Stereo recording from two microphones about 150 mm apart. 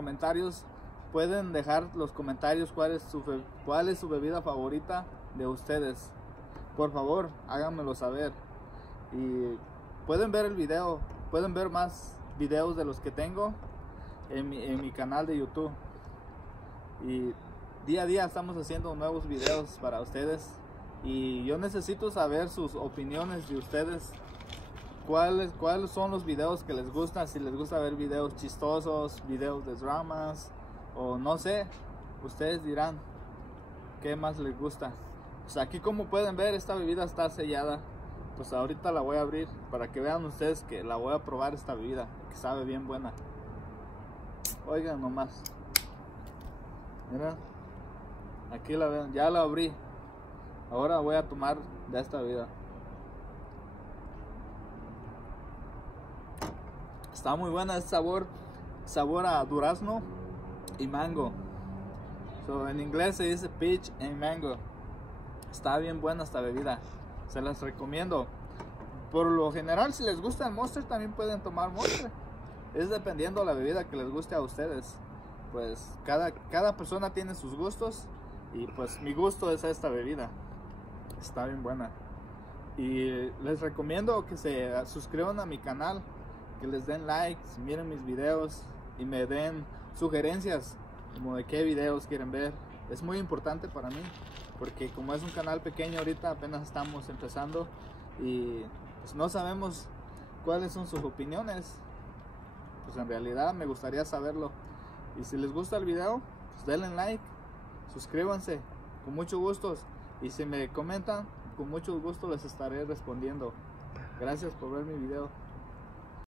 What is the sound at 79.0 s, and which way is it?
A woman's voice, centre (ahead or behind).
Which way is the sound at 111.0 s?
Centre (ahead or behind).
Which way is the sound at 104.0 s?
Centre (ahead or behind).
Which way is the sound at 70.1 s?
Centre (ahead or behind).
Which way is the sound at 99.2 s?
Centre (ahead or behind).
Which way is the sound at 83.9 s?
Centre (ahead or behind).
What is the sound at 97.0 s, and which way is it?
Speech, centre (ahead or behind).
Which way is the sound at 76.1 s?
Centre (ahead or behind).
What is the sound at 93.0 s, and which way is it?
Speech, centre (ahead or behind).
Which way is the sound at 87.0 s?
Centre (ahead or behind).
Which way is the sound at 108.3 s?
Centre (ahead or behind).